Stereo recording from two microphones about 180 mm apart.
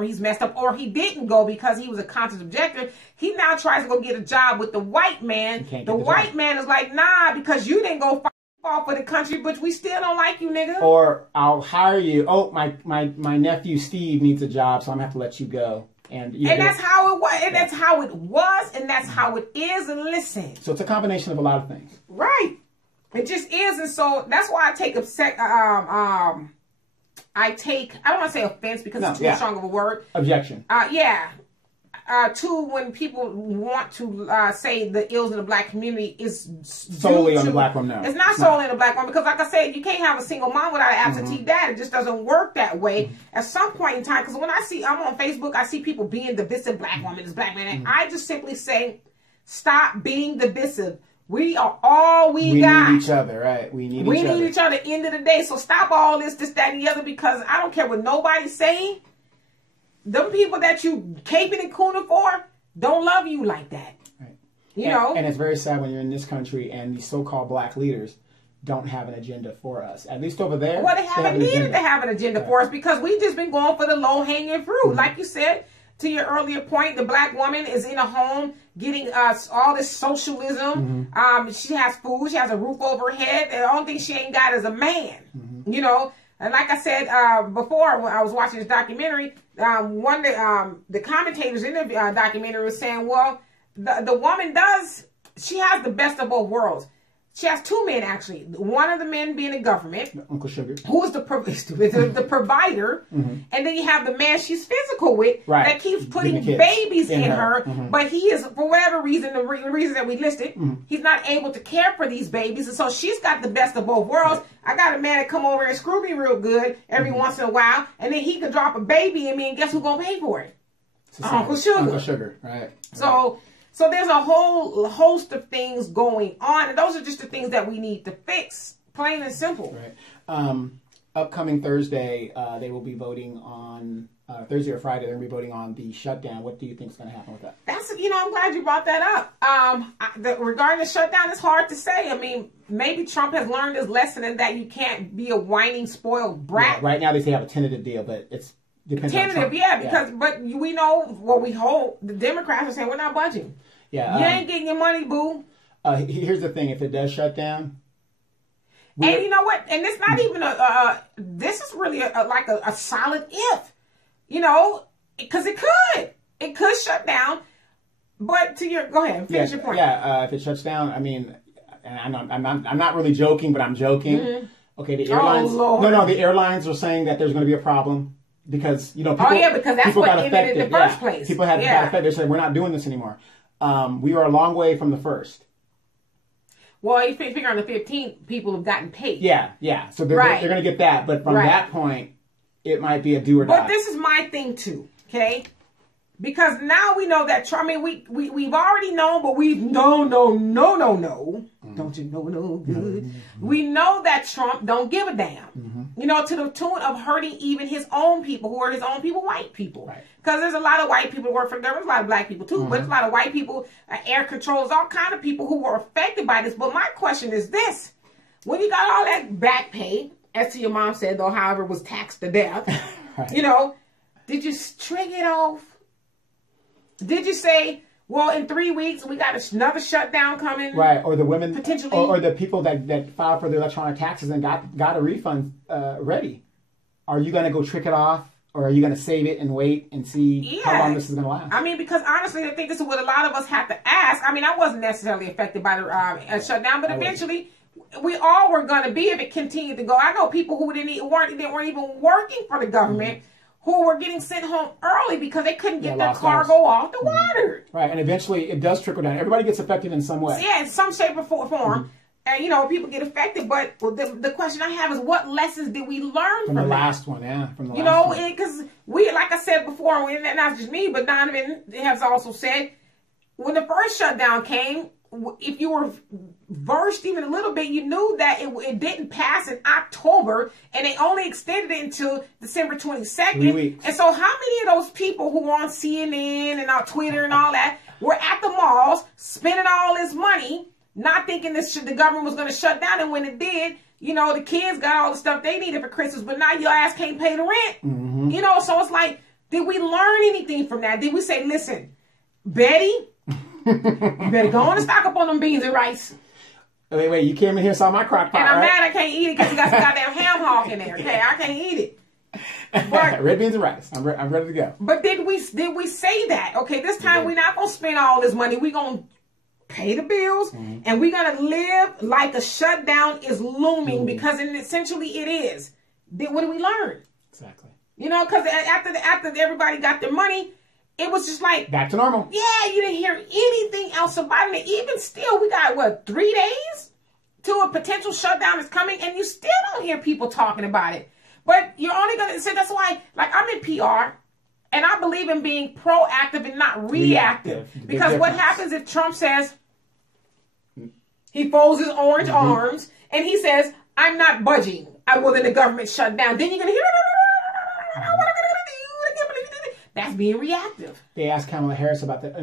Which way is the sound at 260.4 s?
15° left (ahead or behind).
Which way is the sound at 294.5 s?
15° left (ahead or behind).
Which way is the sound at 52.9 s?
30° right (ahead or behind).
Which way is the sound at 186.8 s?
15° left (ahead or behind).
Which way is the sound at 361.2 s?
25° right (ahead or behind).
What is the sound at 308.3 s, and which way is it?
A woman's voice, 10° left (ahead or behind).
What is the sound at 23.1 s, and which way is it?
A woman's voice, 15° left (ahead or behind).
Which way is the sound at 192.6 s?
25° right (ahead or behind).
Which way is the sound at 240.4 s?
15° left (ahead or behind).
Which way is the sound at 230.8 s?
30° right (ahead or behind).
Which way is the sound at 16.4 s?
15° left (ahead or behind).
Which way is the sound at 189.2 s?
30° right (ahead or behind).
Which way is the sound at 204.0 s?
10° left (ahead or behind).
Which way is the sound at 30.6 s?
15° left (ahead or behind).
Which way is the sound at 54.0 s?
20° left (ahead or behind).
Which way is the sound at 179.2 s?
10° left (ahead or behind).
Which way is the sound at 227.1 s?
15° left (ahead or behind).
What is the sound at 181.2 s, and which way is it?
Speech, 30° right (ahead or behind).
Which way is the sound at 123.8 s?
15° left (ahead or behind).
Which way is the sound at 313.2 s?
25° right (ahead or behind).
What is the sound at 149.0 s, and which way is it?
Speech, 15° left (ahead or behind).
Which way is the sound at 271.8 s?
10° left (ahead or behind).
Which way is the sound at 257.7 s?
25° right (ahead or behind).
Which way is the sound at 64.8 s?
30° right (ahead or behind).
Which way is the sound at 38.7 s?
15° left (ahead or behind).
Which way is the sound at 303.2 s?
30° right (ahead or behind).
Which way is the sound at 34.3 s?
15° left (ahead or behind).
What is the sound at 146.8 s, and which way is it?
Speech, 25° right (ahead or behind).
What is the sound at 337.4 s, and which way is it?
A woman's voice, 15° left (ahead or behind).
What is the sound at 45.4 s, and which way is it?
Speech, 15° left (ahead or behind).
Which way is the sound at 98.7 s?
15° left (ahead or behind).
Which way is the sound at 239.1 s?
30° right (ahead or behind).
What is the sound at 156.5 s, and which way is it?
Speech, 25° right (ahead or behind).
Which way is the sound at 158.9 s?
15° left (ahead or behind).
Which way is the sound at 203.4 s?
10° left (ahead or behind).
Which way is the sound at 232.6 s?
30° right (ahead or behind).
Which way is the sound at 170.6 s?
25° right (ahead or behind).